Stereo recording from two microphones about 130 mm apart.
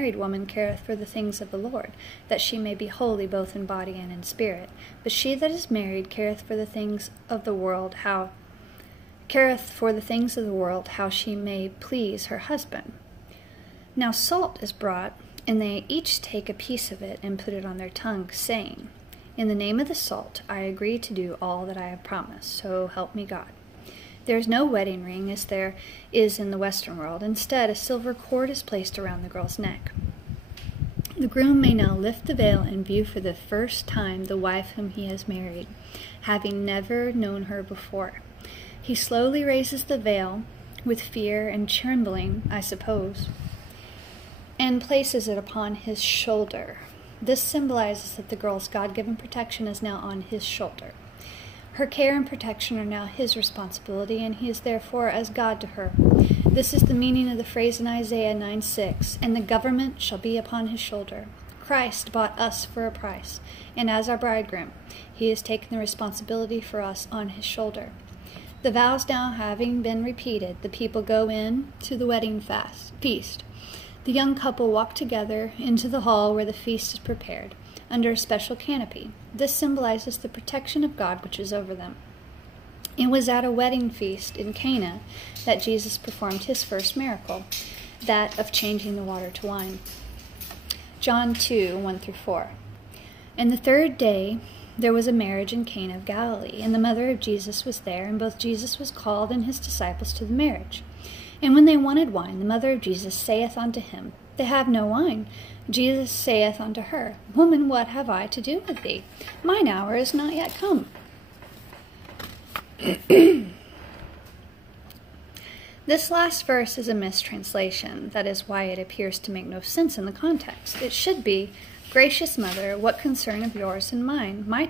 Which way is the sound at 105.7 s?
60° left (ahead or behind).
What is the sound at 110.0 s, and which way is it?
A woman's voice, 60° left (ahead or behind).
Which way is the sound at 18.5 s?
40° left (ahead or behind).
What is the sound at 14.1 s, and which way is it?
A woman's voice, 45° left (ahead or behind).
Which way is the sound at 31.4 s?
55° left (ahead or behind).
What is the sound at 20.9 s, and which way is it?
A woman's voice, 50° left (ahead or behind).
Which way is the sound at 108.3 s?
65° left (ahead or behind).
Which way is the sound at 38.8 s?
55° left (ahead or behind).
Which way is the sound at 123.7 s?
50° left (ahead or behind).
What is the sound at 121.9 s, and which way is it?
A woman's voice, 55° left (ahead or behind).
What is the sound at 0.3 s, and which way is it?
A woman's voice, 50° left (ahead or behind).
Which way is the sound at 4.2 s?
55° left (ahead or behind).